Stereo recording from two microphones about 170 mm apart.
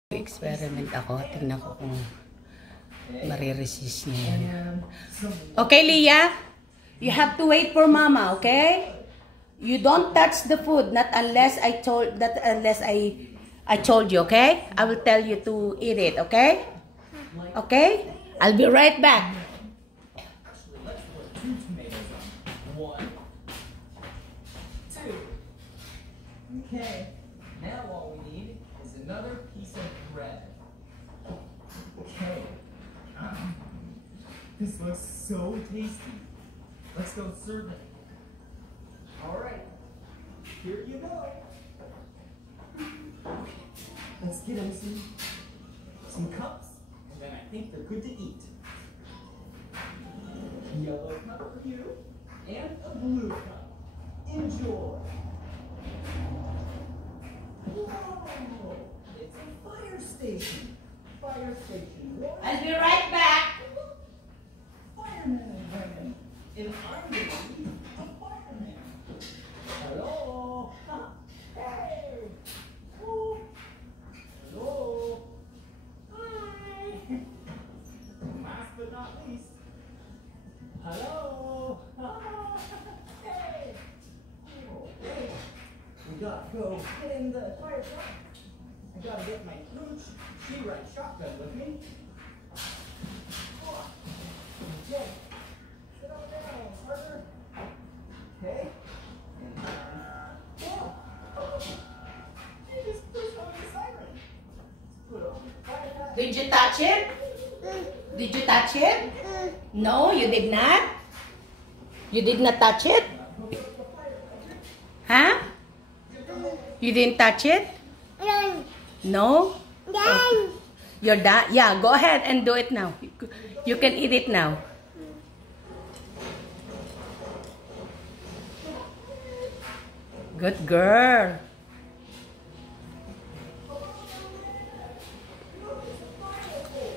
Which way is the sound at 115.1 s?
5° left (ahead or behind).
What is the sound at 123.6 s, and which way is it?
A woman's voice, 10° left (ahead or behind).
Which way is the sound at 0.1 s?
Centre (ahead or behind).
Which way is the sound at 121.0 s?
15° left (ahead or behind).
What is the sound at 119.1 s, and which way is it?
A woman's voice, centre (ahead or behind).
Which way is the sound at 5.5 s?
Centre (ahead or behind).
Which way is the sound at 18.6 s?
45° right (ahead or behind).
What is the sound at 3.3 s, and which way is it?
A woman's voice, centre (ahead or behind).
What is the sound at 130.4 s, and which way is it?
A woman's voice, 10° left (ahead or behind).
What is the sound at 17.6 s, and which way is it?
A woman's voice, 5° left (ahead or behind).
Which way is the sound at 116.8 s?
Centre (ahead or behind).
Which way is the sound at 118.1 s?
10° right (ahead or behind).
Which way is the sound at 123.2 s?
5° left (ahead or behind).